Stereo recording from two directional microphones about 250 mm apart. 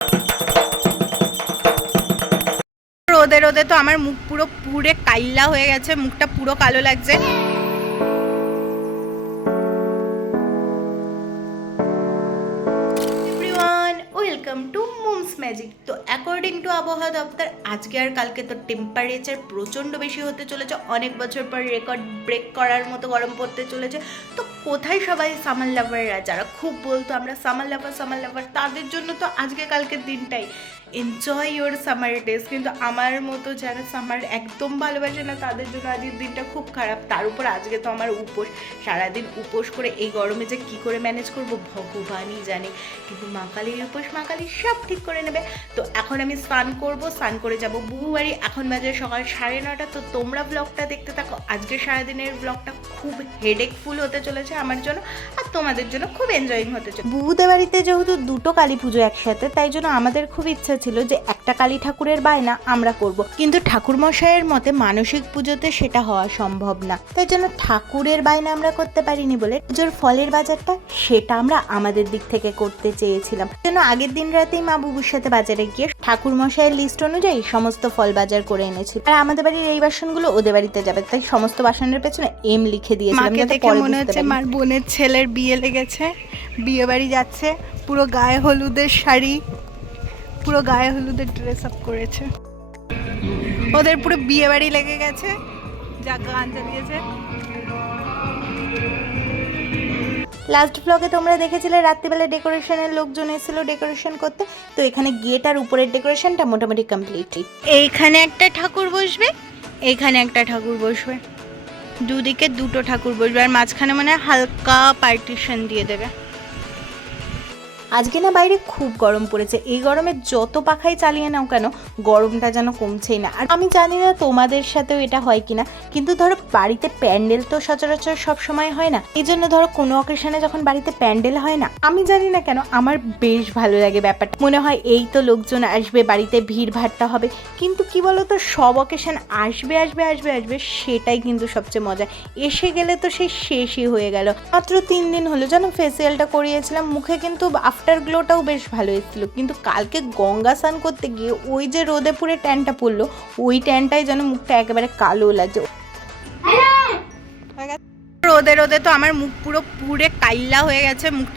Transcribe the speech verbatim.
রোদে রোদে তো আমার মুখ পুরো পুরে কাইলা হয়ে গেছে, মুখটা পুরো কালো লাগছে। Welcome to মুমস magic. তো অ্যাকর্ডিং টু আবহাওয়া দপ্তর আজকে আর কালকে তো টেম্পারেচার প্রচণ্ড বেশি হতে চলেছে, অনেক বছর পর রেকর্ড ব্রেক করার মতো গরম পড়তে চলেছে। তো কোথায় সবাই সামার লাভাররা, যারা খুব বলতো আমরা সামার লাভার সামার লাভার, তাদের জন্য তো আজকে কালকের দিনটাই এনজয় ইয়োর সামার ডেজ। কিন্তু আমার মতো যারা সামার একদম ভালোবাসে না তাদের জন্য আজকের দিনটা খুব খারাপ। তার উপর আজকে তো আমার উপোস, সারাদিন উপোস করে এই গরমে যে কী করে ম্যানেজ করবো ভগবানই জানে। কিন্তু মা কালীর উপোস, মা কালী সব ঠিক করে নেবে। তো এখন আমি স্নান করবো, স্নান করে যাবো বহুবারই। এখন বাজে সকাল সাড়ে নটা। তো তোমরা ব্লগটা দেখতে থাকো। আজকে সারাদিনের ব্লগটা খুব হেডেকফুল হতে চলেছে আমার জন্য, আর তোমাদের জন্য খুব এনজয়িং হতে চলেছে। বুবুদের বাড়িতে যেহেতু দুটো কালী পুজো একসাথে, তাই জন্য আমাদের খুব ইচ্ছা ছিল যে একটা কালী ঠাকুরের বায়না আমরা করব। কিন্তু ঠাকুর মশাইয়ের মতে মানসিক পুজোতে সেটা হওয়া সম্ভব না, তাই জন্য ঠাকুরের বায়না আমরা করতে পারিনি বলে পুজোর ফলের বাজারটা সেটা আমরা আমাদের দিক থেকে করতে চেয়েছিলাম। জন্য আগের দিন রাতেই মা বুবুর সাথে বাজারে গিয়ে ঠাকুর মশাইয়ের লিস্ট অনুযায়ী সমস্ত ফল বাজার করে এনেছি। আর আমাদের বাড়ির এই বাসনগুলো ওদের বাড়িতে যাবে, তাই সমস্ত বাসনের পেছনে এম লিখে দিয়েছিলাম যাতে পরে মনে হচ্ছে মার বোনের ছেলের বিয়ে লেগেছে, বিয়ে বাড়ি যাচ্ছে, পুরো গায়ে হলুদের শাড়ি, পুরো গায়ে হলুদের ড্রেস আপ করেছে, ওদের পুরো বিয়ে বাড়ি লেগে গেছে। যা গান চালিয়েছে। লাস্ট ব্লগে তোমরা দেখেছিলে রাত্রিবেলা ডেকোরেশনের লোকজন এসেছিল ডেকোরেশন করতে। তো এখানে গেট আর উপরের ডেকোরেশনটা মোটামুটি কমপ্লিট। এইখানে একটা ঠাকুর বসবে, এইখানে একটা ঠাকুর বসবে, দুদিকে দুটো ঠাকুর বসবে, আর মাঝখানে মানে হালকা পার্টিশন দিয়ে দেবে। আজকে না বাইরে খুব গরম পড়েছে, এই গরমে যত পাখাই চালিয়ে নাও কেন গরমটা যেন কমছেই না। আর আমি জানি না তোমাদের সাথেও এটা হয় কিনা, কিন্তু ধরো বাড়িতে প্যান্ডেল তো সচরাচর সব সময় হয় না, এই জন্য ধরো কোনো অকেশনে যখন বাড়িতে প্যান্ডেল হয় না, আমি জানি না কেন আমার বেশ ভালো লাগে ব্যাপারটা। মনে হয় এই তো লোকজন আসবে, বাড়িতে ভিড় ভাট্টা হবে। কিন্তু কি বলতো, সব অকেশন আসবে আসবে আসবে আসবে সেটাই কিন্তু সবচেয়ে মজা। এসে গেলে তো সেই শেষই হয়ে গেল। মাত্র তিন দিন হলো জানো ফেসিয়ালটা করিয়েছিলাম, মুখে কিন্তু আফটার গ্লোটাও বেশ ভালো এসেছিল। কিন্তু কালকে গঙ্গা স্নান করতে গিয়ে ওই যে রোদে পুরে ট্যানটা পড়লো, ওই ট্যানটাই যেন মুখটা একেবারে কালো লাগছে। রোদে রোদে তো আমার মুখ পুরো পুরে কাইলা হয়ে গেছে, মুখটা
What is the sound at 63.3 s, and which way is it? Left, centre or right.
Speech, right.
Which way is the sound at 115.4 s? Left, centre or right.
Centre.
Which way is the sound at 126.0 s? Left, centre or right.
Centre.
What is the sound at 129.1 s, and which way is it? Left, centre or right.
A woman's voice, centre.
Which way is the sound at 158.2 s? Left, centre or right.
Centre.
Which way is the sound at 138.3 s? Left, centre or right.
Centre.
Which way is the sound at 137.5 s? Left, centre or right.
Centre.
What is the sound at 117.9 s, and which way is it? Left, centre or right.
Speech, centre.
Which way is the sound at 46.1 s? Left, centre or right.
Centre.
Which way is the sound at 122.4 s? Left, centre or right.
Centre.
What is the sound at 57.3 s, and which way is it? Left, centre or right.
A woman's voice, centre.